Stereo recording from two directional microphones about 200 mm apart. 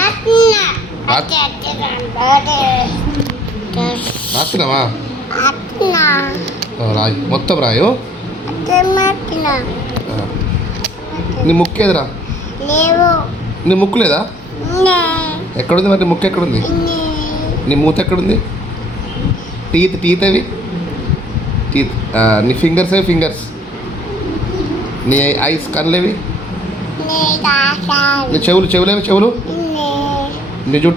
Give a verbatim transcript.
రాస్తున్నావా? రాయి మొత్తం రాయు. నీ ముక్కు ఏదిరా? నీ ముక్కు లేదా? ఎక్కడుంది మరి? నీ ముక్కు ఎక్కడుంది? నీ మూత ఎక్కడుంది? టీత్ టీత్ అవి టీత్. నీ ఫింగర్స్ అవి ఫింగర్స్. నీ ఐస్ కళ్ళేవి? నీ చెవులు చెవులేవి చెవులు? నీ జుట్టు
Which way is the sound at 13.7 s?
5° left (ahead or behind).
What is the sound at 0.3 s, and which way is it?
Babbling, 20° left (ahead or behind).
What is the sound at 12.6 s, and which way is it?
A child's voice, 35° left (ahead or behind).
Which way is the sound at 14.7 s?
10° left (ahead or behind).